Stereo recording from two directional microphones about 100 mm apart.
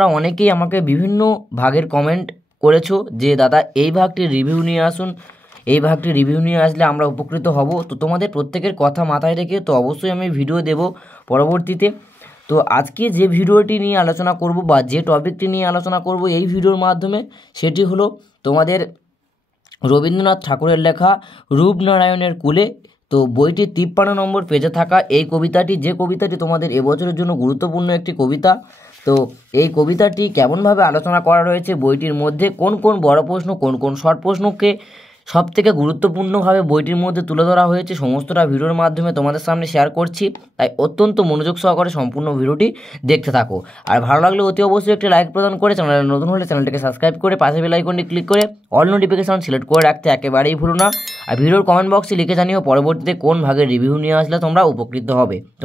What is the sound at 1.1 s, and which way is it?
Speech, 35° left (ahead or behind).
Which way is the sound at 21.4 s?
65° left (ahead or behind).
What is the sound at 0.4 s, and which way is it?
Speech, 15° left (ahead or behind).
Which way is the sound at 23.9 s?
20° left (ahead or behind).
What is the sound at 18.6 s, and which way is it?
Speech, 35° left (ahead or behind).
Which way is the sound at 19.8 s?
55° left (ahead or behind).